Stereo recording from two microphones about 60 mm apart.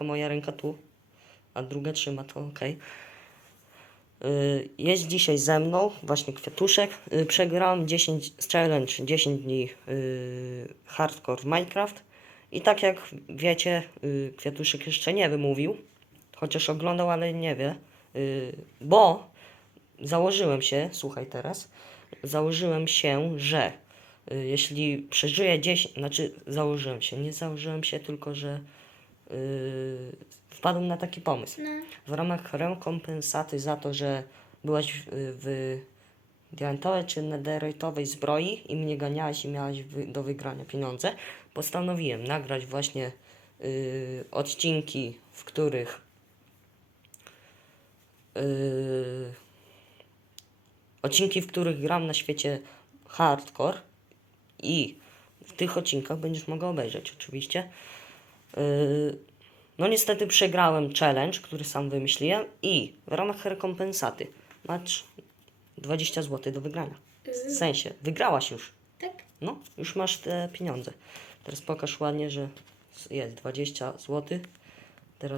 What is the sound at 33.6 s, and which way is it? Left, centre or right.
Speech, left.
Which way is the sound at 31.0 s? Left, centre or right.
Left.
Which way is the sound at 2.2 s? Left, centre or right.
Centre.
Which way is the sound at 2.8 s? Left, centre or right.
Centre.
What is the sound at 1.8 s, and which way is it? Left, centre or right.
Speech, centre.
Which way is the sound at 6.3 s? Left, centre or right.
Left.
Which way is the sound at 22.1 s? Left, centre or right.
Left.